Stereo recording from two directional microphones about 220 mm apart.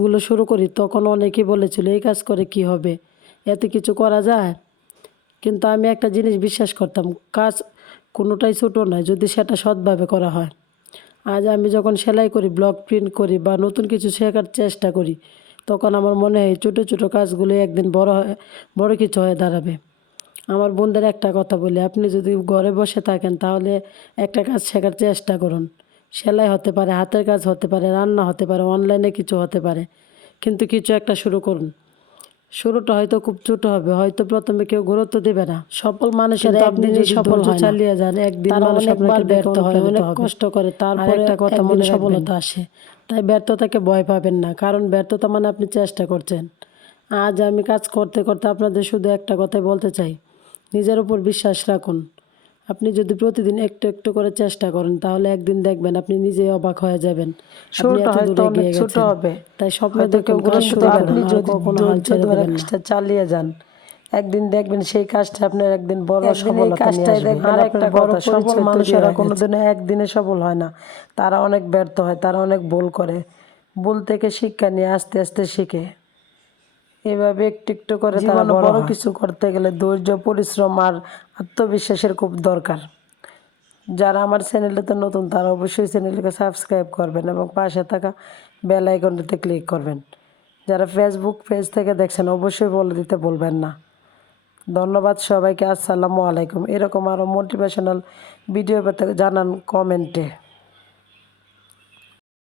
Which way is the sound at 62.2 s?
20° left (ahead or behind).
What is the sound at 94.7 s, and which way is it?
Speech, 25° left (ahead or behind).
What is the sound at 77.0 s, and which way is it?
Speech, 25° left (ahead or behind).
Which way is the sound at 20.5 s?
40° left (ahead or behind).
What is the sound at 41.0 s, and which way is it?
Speech, 40° left (ahead or behind).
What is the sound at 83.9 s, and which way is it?
Speech, 25° left (ahead or behind).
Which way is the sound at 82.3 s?
25° left (ahead or behind).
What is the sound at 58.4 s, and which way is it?
Speech, 35° left (ahead or behind).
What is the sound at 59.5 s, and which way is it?
A woman's voice, 35° left (ahead or behind).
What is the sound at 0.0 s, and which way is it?
Speech, 40° left (ahead or behind).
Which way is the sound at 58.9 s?
20° left (ahead or behind).